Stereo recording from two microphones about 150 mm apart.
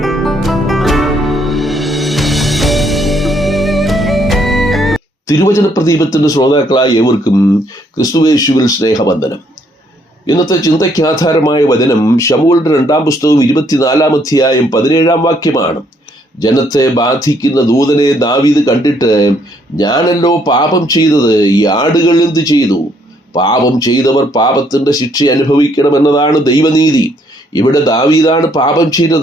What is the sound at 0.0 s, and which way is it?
Music, centre (ahead or behind).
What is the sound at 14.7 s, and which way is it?
Speech, 25° left (ahead or behind).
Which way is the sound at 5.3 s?
20° left (ahead or behind).